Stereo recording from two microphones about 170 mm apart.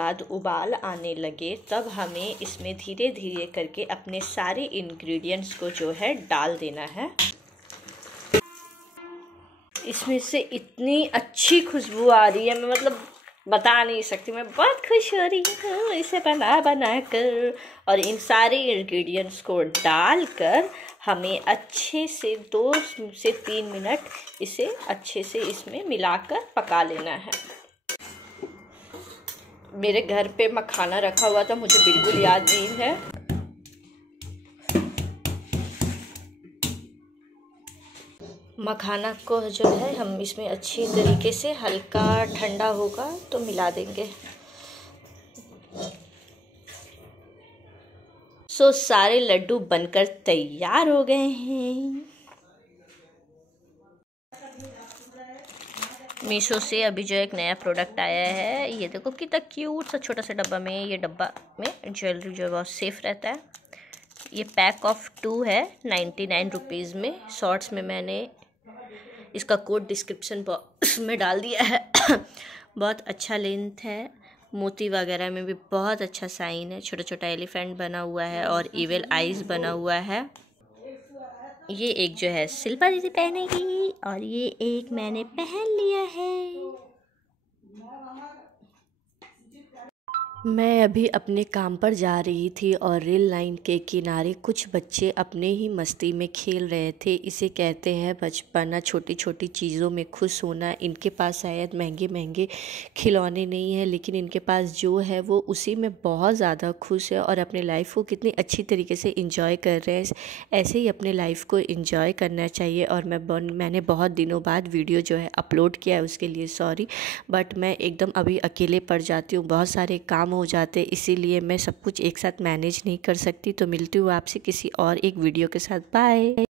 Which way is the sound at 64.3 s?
Centre (ahead or behind).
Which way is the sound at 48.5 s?
5° left (ahead or behind).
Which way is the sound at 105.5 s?
45° right (ahead or behind).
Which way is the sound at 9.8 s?
5° left (ahead or behind).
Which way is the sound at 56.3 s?
Centre (ahead or behind).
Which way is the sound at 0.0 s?
15° left (ahead or behind).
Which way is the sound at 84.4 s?
5° left (ahead or behind).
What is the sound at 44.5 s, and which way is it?
Printer, centre (ahead or behind).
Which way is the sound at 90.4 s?
55° right (ahead or behind).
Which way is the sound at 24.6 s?
5° left (ahead or behind).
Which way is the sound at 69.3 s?
Centre (ahead or behind).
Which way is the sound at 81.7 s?
Centre (ahead or behind).